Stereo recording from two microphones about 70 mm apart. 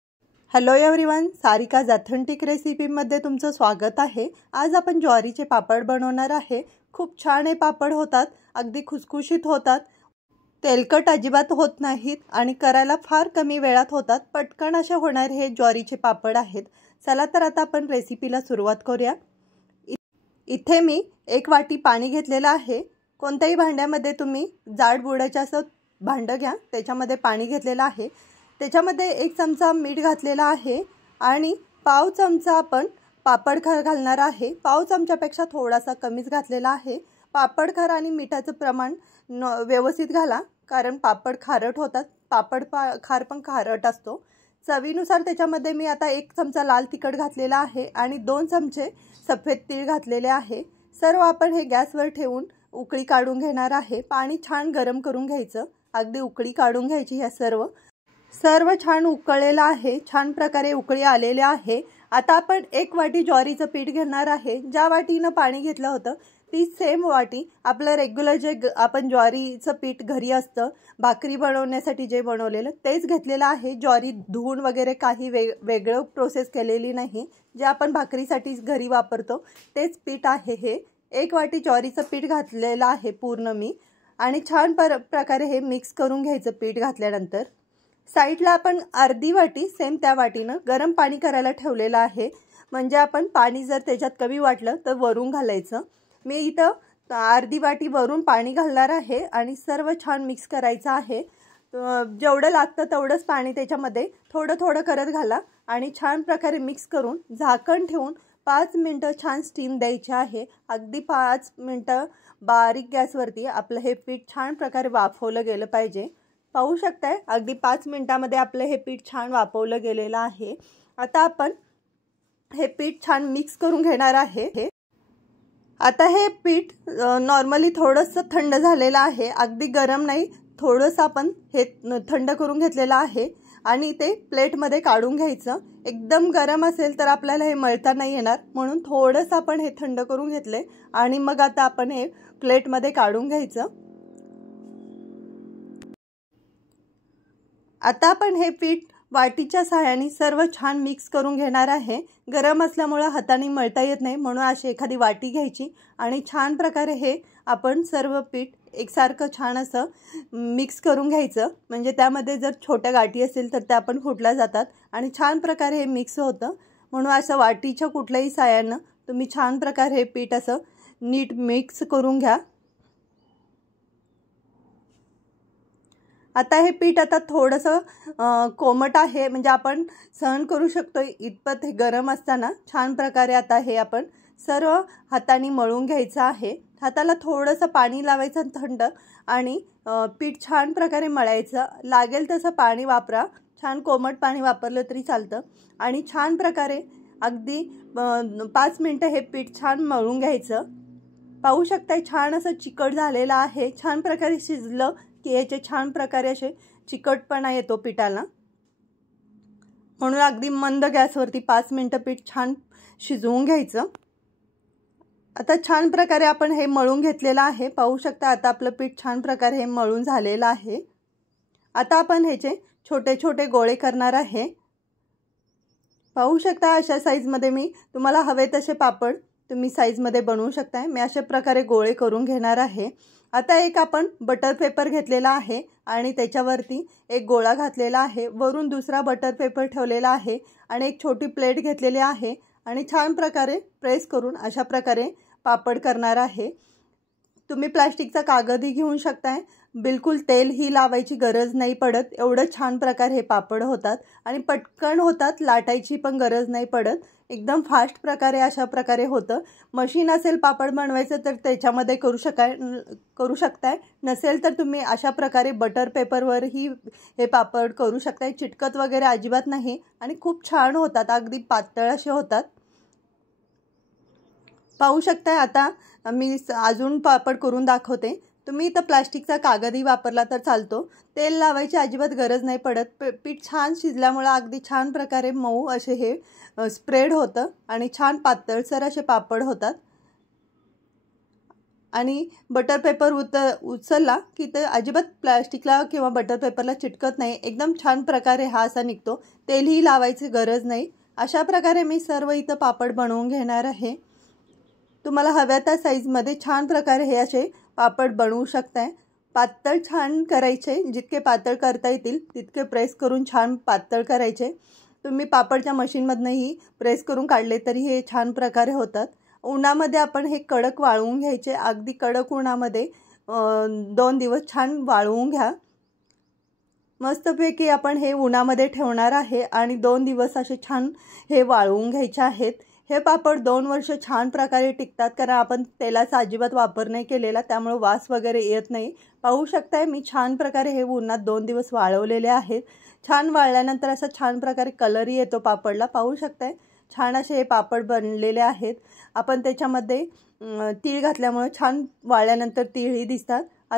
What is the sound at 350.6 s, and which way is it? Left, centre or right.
A woman's voice, left.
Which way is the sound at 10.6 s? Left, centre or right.
Left.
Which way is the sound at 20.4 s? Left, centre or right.
Left.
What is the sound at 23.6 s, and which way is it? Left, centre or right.
Speech, left.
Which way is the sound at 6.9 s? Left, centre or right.
Left.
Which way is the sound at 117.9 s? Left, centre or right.
Left.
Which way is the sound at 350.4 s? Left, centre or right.
Centre.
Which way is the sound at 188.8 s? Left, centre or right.
Left.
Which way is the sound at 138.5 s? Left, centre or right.
Left.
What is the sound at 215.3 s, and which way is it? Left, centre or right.
A woman's voice, left.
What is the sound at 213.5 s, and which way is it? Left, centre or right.
A woman's voice, left.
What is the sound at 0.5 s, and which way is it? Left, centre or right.
A woman's voice, left.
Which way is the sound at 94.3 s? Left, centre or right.
Left.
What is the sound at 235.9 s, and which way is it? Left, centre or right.
A woman's voice, left.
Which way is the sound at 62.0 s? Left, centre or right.
Left.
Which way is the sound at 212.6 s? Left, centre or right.
Left.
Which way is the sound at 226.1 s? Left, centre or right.
Left.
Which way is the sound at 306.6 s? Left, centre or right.
Left.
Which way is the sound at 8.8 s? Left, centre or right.
Left.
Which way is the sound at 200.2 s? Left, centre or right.
Left.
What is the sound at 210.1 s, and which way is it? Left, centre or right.
A woman's voice, left.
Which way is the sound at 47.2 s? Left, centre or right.
Left.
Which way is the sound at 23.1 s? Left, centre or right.
Left.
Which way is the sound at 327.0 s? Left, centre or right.
Left.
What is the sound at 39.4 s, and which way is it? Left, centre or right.
A woman's voice, left.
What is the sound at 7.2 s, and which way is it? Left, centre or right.
A woman's voice, left.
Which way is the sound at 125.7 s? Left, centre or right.
Left.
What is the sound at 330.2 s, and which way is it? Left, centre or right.
A woman's voice, left.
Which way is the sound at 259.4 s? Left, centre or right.
Left.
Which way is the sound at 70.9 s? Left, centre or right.
Left.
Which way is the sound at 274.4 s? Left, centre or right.
Left.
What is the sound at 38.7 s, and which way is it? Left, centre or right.
Speech, left.